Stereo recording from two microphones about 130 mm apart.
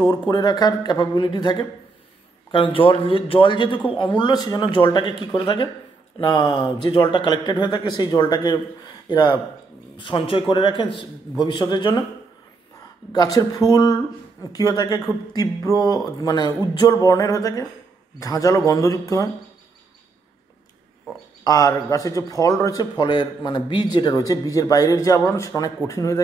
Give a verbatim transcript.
Store করে রাখার capability থাকে, কারণ জল জল যেহেতু খুব অমূল্য, সেই জন্য জলটাকে কী করে থাকে না, যে জলটা কালেক্টেড হয়ে থাকে সেই জলটাকে এরা সঞ্চয় করে রাখেন ভবিষ্যতের জন্য। গাছের ফুল কী হয়ে থাকে, খুব তীব্র মানে উজ্জ্বল বর্ণের হয়ে থাকে, ঝাঁঝালো গন্ধযুক্ত হয়। আর গাছের যে ফল রয়েছে, ফলের মানে বীজ যেটা রয়েছে, বীজের বাইরের যে আবরণ সেটা অনেক কঠিন হয়ে থাকে।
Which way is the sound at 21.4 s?
30° left (ahead or behind).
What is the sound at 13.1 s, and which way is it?
A man's voice, 30° left (ahead or behind).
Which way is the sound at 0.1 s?
30° left (ahead or behind).